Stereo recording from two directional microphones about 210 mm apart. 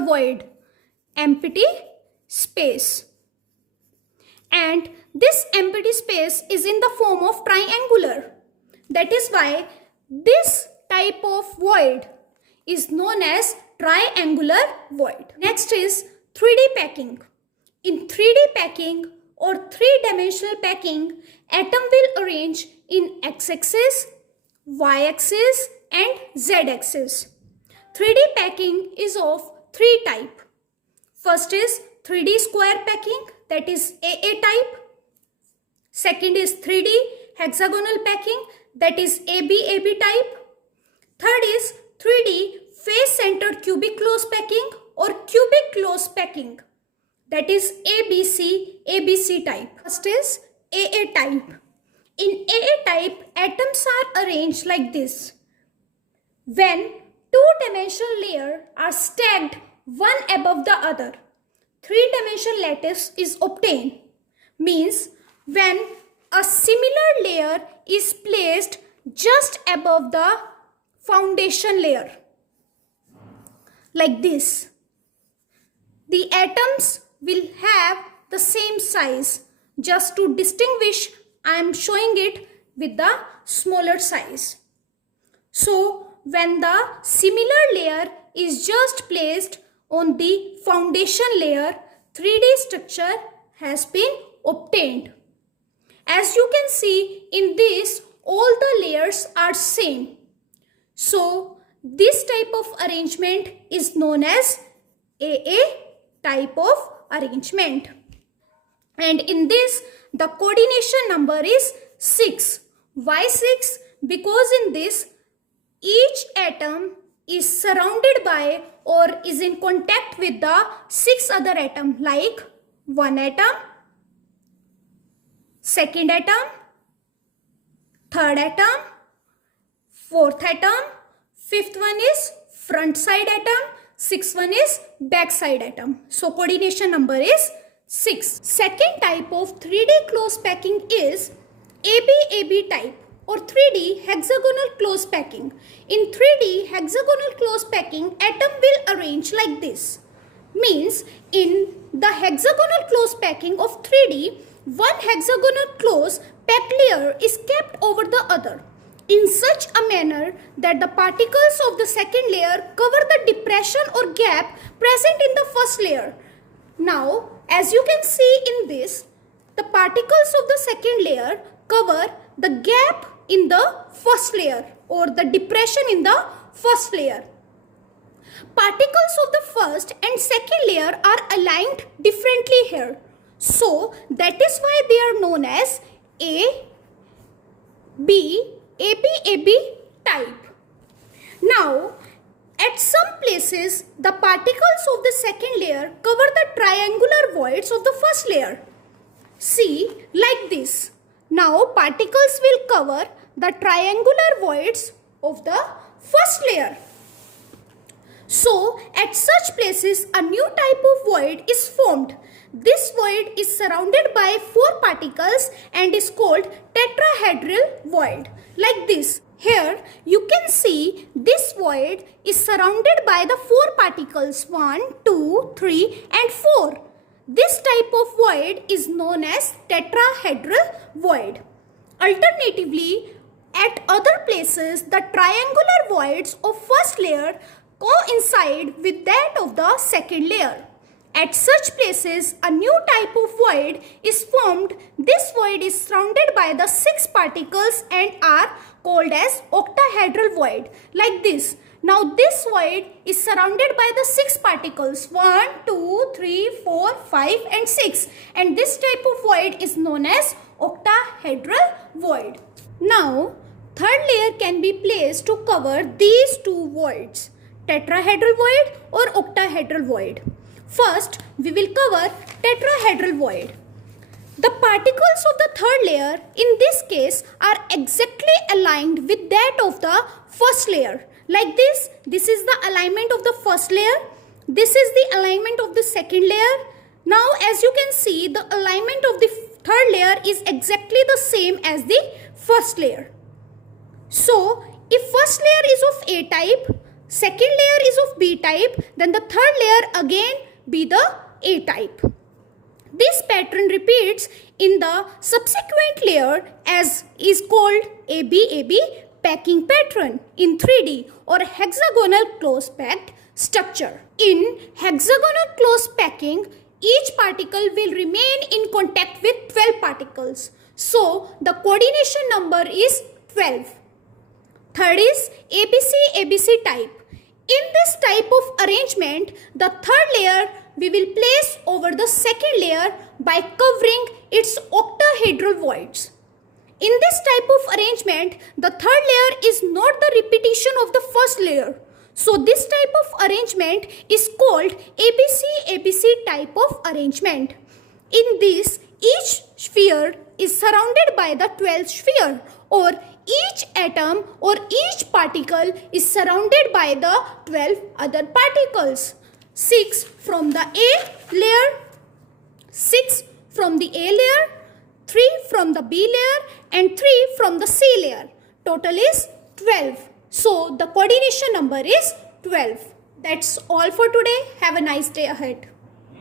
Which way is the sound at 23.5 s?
50° right (ahead or behind).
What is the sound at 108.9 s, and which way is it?
A woman's voice, 55° right (ahead or behind).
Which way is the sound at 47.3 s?
50° right (ahead or behind).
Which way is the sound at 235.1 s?
50° right (ahead or behind).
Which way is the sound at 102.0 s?
45° right (ahead or behind).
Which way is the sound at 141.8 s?
45° right (ahead or behind).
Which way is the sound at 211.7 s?
45° right (ahead or behind).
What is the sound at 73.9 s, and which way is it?
A woman's voice, 50° right (ahead or behind).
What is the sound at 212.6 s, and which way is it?
A woman's voice, 45° right (ahead or behind).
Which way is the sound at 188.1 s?
40° right (ahead or behind).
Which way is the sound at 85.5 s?
55° right (ahead or behind).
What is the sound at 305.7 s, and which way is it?
A woman's voice, 40° right (ahead or behind).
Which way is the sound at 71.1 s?
45° right (ahead or behind).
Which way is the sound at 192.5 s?
45° right (ahead or behind).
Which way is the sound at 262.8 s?
40° right (ahead or behind).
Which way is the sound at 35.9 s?
50° right (ahead or behind).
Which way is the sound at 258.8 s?
50° right (ahead or behind).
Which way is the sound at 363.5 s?
40° right (ahead or behind).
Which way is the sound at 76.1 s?
50° right (ahead or behind).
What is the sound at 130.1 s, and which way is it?
A woman's voice, 50° right (ahead or behind).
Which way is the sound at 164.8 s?
40° right (ahead or behind).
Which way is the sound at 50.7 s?
50° right (ahead or behind).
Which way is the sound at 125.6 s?
50° right (ahead or behind).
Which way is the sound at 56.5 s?
40° right (ahead or behind).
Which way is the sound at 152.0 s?
40° right (ahead or behind).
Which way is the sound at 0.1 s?
50° right (ahead or behind).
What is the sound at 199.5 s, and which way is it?
A woman's voice, 40° right (ahead or behind).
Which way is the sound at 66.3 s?
50° right (ahead or behind).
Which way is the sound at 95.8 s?
50° right (ahead or behind).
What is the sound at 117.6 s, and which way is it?
A woman's voice, 45° right (ahead or behind).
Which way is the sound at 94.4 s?
45° right (ahead or behind).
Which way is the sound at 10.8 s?
50° right (ahead or behind).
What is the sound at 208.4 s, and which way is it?
A woman's voice, 45° right (ahead or behind).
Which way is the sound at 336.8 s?
40° right (ahead or behind).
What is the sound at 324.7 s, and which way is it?
A woman's voice, 45° right (ahead or behind).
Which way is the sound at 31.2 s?
50° right (ahead or behind).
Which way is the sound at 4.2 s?
50° right (ahead or behind).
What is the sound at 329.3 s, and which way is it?
A woman's voice, 40° right (ahead or behind).